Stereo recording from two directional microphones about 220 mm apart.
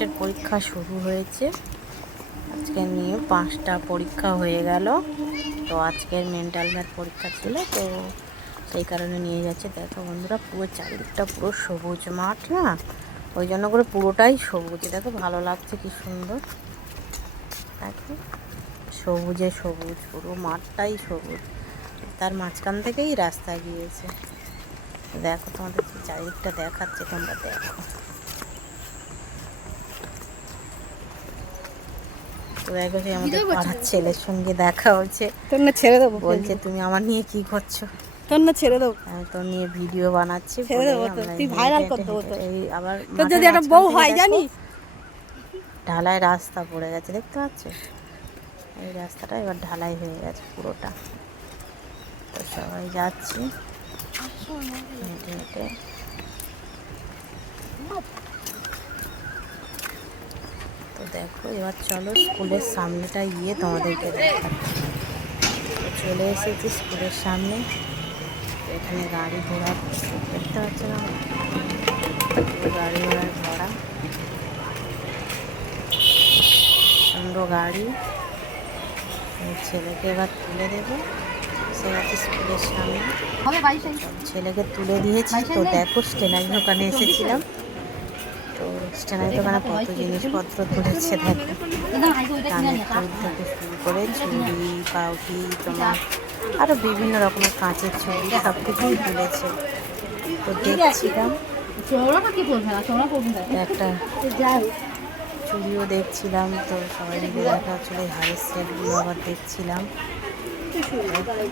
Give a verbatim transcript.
পরীক্ষা শুরু হয়েছে। আজকে নিয়ে পাঁচটা পরীক্ষা হয়ে গেল। তো আজকের মেন্টাল ম্যাথ পরীক্ষা ছিল, তো সেই কারণে নিয়ে যাচ্ছে। দেখো বন্ধুরা, পুরো চারিদিকটা পুরো সবুজ মাঠ না, ওই জন্য করে পুরোটাই সবুজ। দেখো ভালো লাগছে, কি সুন্দর। দেখো সবুজে সবুজ, পুরো মাঠটাই সবুজ। তার মাঝখান থেকেই রাস্তা গিয়েছে। দেখো তোমাদের চারিদিকটা দেখাচ্ছে, তোমরা দেখো। তো দেখো যে আমাদের পাড়ার ছেলের সঙ্গে দেখা হচ্ছে। তোর না ছেড়ে দেবো, বলছে তুমি আমার নিয়ে কি করছো? তোর না ছেড়ে দেবো, আমি তোর নিয়ে ভিডিও বানাচ্ছি। তুই ভাইরাল করতে হতো। এই আবার তোর যদি একটা বউ হয় জানিস, ঢালাই রাস্তা পড়ে গেছে, দেখতে পাচ্ছ? এই রাস্তাটা এবার ঢালাই হয়ে গেছে পুরোটা। তো সবাই যাচ্ছি হেঁটে হেঁটে। তো দেখো এবার চলো স্কুলের সামনেটা গিয়ে তোমাদেরকে দেখাচ্ছি। চলে এসেছি স্কুলের সামনে। এখানে গাড়ি ঘোড়া দেখতে পাচ্ছ না, গাড়ি ঘোড়ার ঘোড়া, সুন্দর গাড়ি। ছেলেকে এবার তুলে দেবো, সে আছে স্কুলের সামনে। ছেলেকে তুলে দিয়েছি। তো দেখো স্টেনারি দোকানে এসেছিলাম। তো স্টেনারি দোকানে কত জিনিসপত্র তুলেছে দেখো, কানের দুল থেকে শুরু করে চুড়ি, পাউটি, তোমার আরও বিভিন্ন রকমের কাঁচের ছবি সব কিছুই তুলেছে। তো দেখছিলাম, একটা চুড়িও দেখছিলাম। তো সবাই মিলে দেখা হচ্ছিল, হারের সেটগুলো আবার দেখছিলাম।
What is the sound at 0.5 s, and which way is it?
Speech, 20° right (ahead or behind).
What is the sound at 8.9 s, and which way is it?
Speech, 15° right (ahead or behind).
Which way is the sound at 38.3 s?
5° left (ahead or behind).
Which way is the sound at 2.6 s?
20° right (ahead or behind).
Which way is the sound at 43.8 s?
5° left (ahead or behind).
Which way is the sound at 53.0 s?
15° right (ahead or behind).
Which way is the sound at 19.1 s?
15° right (ahead or behind).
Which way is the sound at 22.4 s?
15° right (ahead or behind).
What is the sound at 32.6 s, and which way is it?
A woman's voice, 15° right (ahead or behind).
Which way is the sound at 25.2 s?
15° right (ahead or behind).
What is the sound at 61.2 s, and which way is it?
Speech, 20° right (ahead or behind).